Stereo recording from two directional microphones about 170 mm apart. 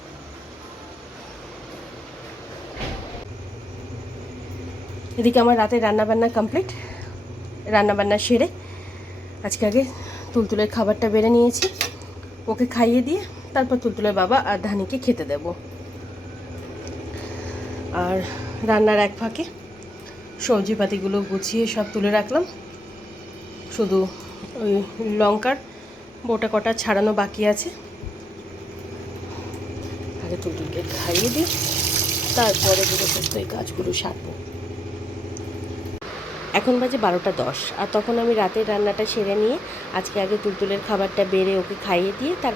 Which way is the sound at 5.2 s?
15° left (ahead or behind).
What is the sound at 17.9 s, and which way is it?
A woman's voice, 10° right (ahead or behind).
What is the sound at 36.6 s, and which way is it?
Speech, 10° left (ahead or behind).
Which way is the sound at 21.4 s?
5° left (ahead or behind).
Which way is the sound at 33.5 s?
25° left (ahead or behind).